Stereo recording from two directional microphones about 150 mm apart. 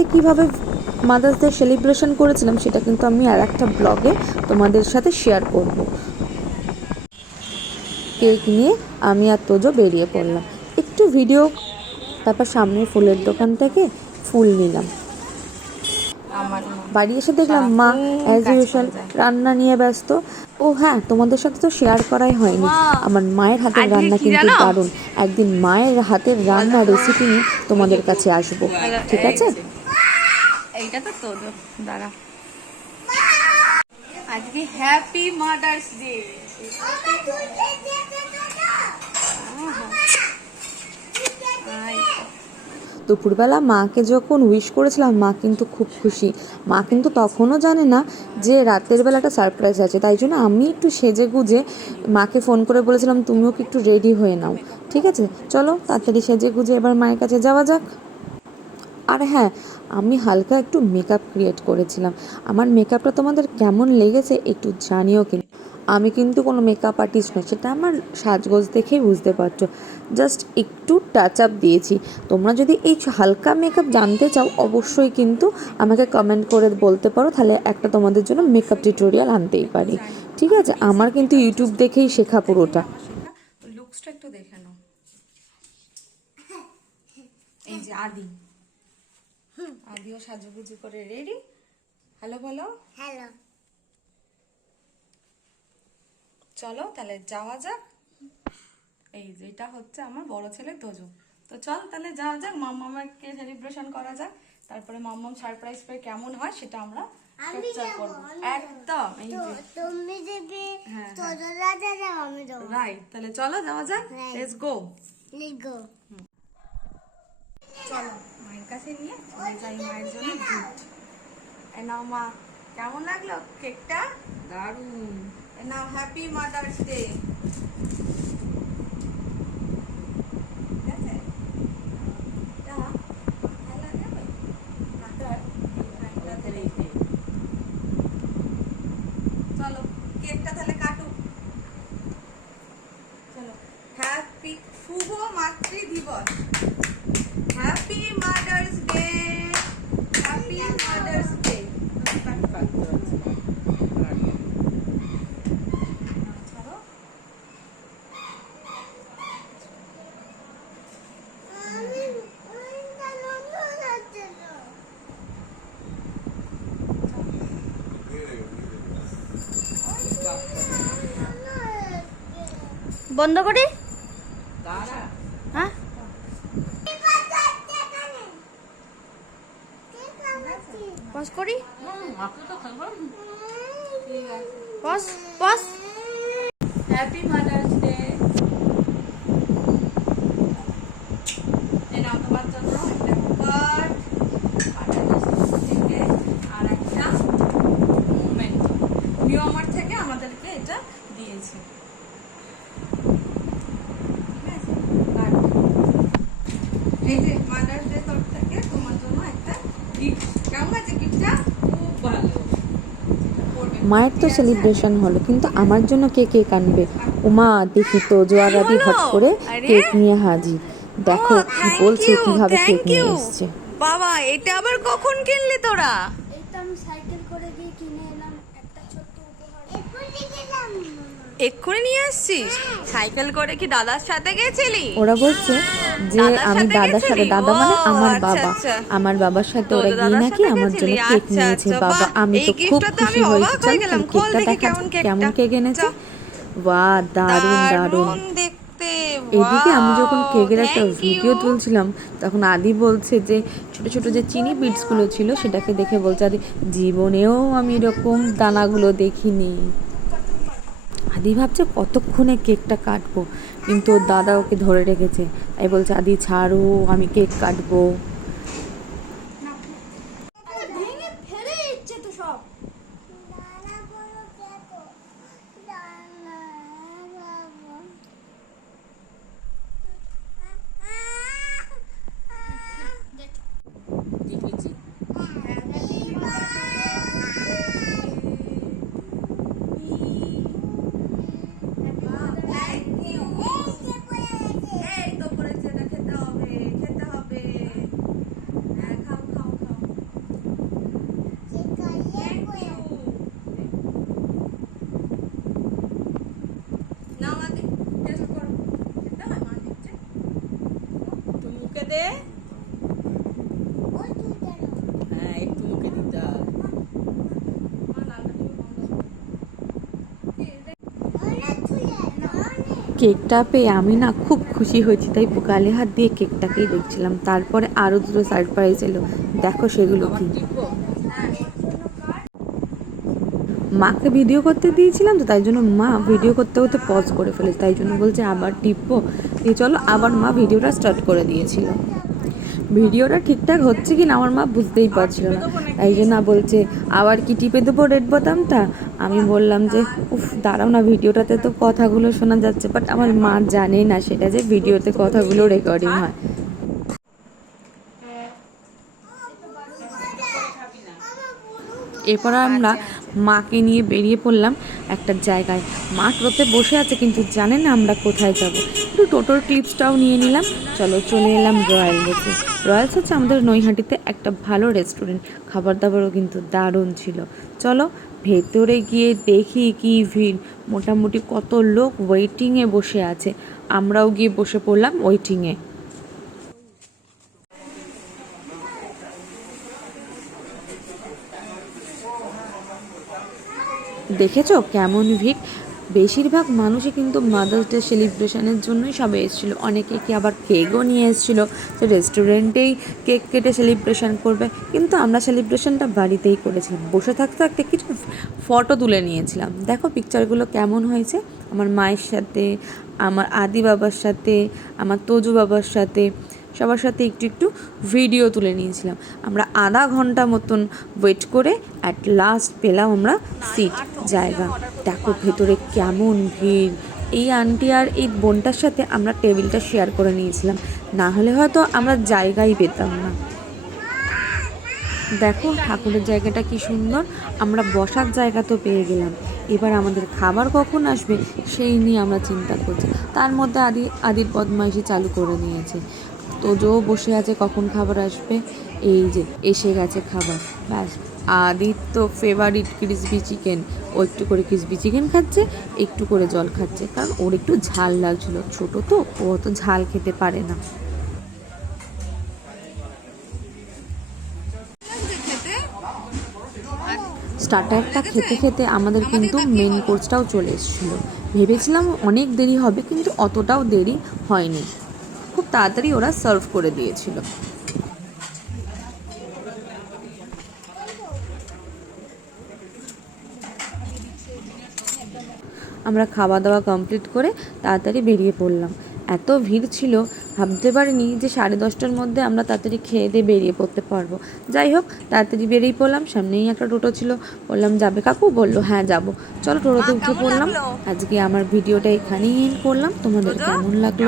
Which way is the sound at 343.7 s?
20° right (ahead or behind).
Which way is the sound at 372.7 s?
10° right (ahead or behind).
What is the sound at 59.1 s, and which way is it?
Speech, 20° right (ahead or behind).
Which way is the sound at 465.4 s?
80° left.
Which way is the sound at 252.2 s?
15° right (ahead or behind).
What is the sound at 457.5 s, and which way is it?
Speech, 25° right (ahead or behind).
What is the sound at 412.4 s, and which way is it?
A woman's voice, 20° right (ahead or behind).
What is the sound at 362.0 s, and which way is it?
A woman's voice, 20° right (ahead or behind).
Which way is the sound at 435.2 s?
15° right (ahead or behind).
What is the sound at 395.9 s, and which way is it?
Speech, 20° right (ahead or behind).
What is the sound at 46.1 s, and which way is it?
Speech, 25° right (ahead or behind).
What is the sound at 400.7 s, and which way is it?
A woman's voice, 25° right (ahead or behind).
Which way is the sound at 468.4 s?
30° right (ahead or behind).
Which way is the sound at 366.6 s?
15° right (ahead or behind).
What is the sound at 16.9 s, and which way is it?
Speech, 25° right (ahead or behind).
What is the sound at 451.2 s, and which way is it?
Speech, 25° right (ahead or behind).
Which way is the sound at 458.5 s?
20° right (ahead or behind).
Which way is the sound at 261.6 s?
20° right (ahead or behind).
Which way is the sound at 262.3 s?
30° right (ahead or behind).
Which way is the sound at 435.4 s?
20° right (ahead or behind).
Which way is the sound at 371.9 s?
10° left (ahead or behind).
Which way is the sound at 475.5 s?
20° right (ahead or behind).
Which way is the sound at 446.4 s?
25° right (ahead or behind).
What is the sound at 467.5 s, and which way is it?
Speech, 30° right (ahead or behind).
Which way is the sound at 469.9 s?
25° right (ahead or behind).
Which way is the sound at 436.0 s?
5° right (ahead or behind).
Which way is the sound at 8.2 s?
25° right (ahead or behind).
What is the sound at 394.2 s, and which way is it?
Speech, 20° right (ahead or behind).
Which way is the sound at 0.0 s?
20° right (ahead or behind).